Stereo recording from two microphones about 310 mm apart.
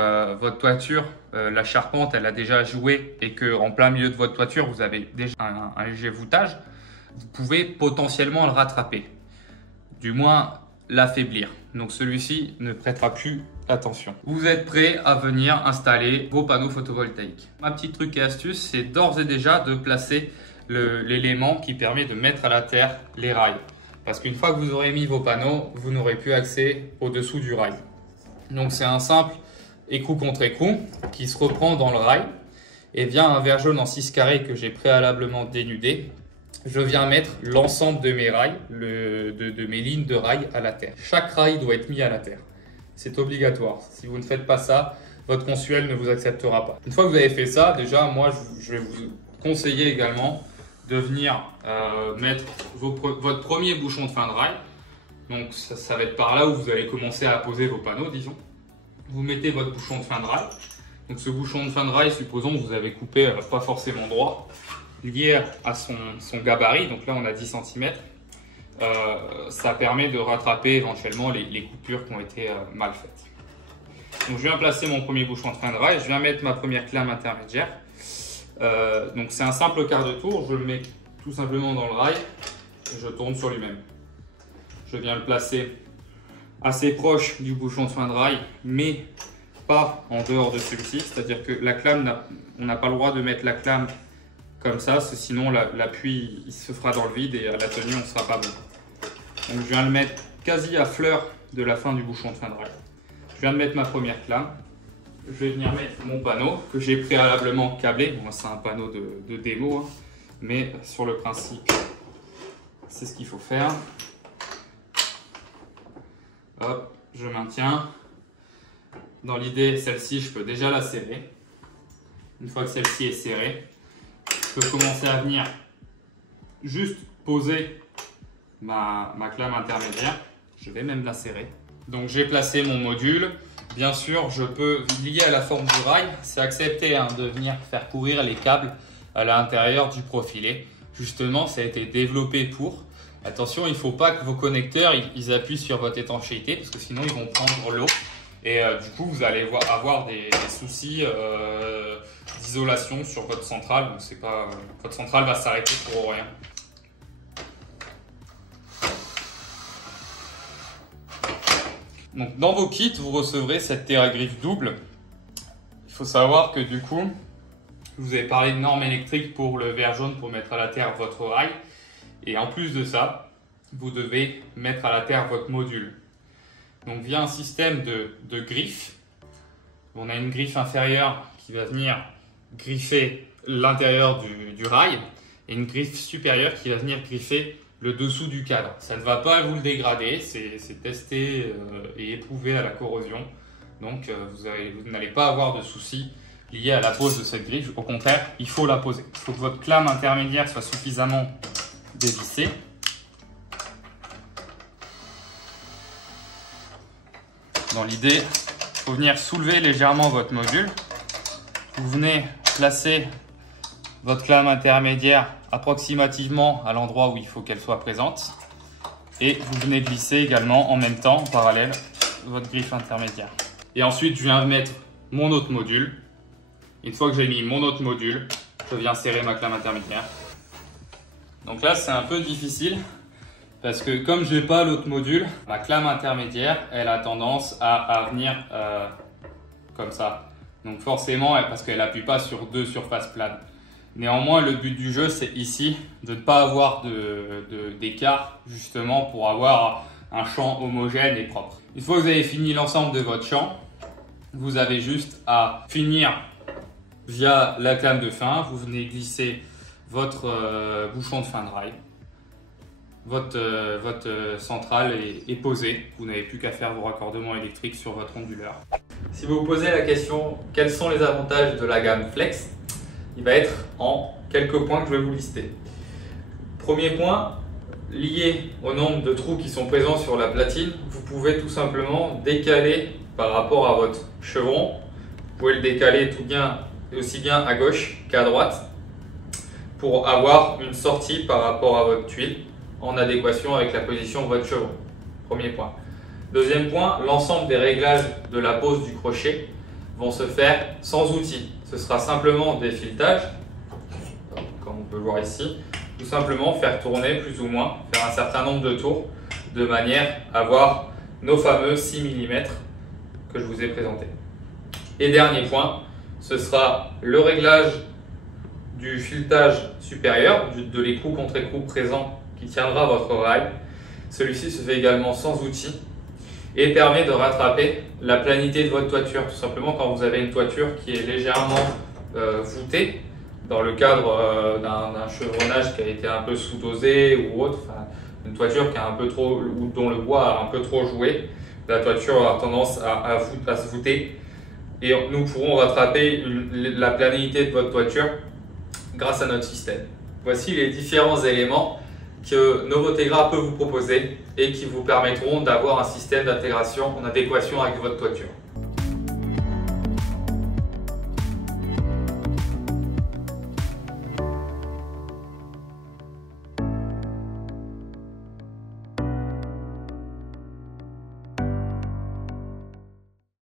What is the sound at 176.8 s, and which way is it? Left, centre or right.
A man's voice, right.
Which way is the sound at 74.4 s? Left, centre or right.
Right.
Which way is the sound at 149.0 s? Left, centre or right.
Right.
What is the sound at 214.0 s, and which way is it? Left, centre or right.
Speech, right.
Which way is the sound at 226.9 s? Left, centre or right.
Right.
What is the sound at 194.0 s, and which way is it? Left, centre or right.
Speech, right.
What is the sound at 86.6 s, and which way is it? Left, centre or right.
Speech, right.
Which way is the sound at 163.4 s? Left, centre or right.
Centre.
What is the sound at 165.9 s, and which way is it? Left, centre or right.
A man's voice, right.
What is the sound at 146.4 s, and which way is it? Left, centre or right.
Dishes, right.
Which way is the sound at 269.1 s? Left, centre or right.
Centre.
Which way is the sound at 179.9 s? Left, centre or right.
Right.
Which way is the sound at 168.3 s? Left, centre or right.
Right.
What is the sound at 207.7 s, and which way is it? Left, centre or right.
Speech, centre.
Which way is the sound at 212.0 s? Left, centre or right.
Right.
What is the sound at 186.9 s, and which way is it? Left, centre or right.
Speech, right.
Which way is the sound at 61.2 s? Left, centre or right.
Right.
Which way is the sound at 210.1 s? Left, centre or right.
Centre.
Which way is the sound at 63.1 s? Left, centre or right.
Right.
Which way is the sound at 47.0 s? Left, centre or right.
Right.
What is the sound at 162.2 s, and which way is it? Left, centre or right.
Speech, centre.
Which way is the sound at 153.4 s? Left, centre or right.
Right.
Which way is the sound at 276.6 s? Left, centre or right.
Centre.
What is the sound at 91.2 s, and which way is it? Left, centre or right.
Speech, right.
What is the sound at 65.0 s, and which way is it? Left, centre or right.
Speech, right.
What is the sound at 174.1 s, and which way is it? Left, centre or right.
A man's voice, right.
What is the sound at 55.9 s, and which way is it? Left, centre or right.
Speech, right.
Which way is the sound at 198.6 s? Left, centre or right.
Right.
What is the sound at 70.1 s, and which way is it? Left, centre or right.
Speech, right.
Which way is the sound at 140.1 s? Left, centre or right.
Right.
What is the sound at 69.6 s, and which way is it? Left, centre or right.
Speech, right.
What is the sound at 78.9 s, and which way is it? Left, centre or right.
Speech, right.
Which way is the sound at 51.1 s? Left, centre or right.
Right.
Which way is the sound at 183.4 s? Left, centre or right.
Right.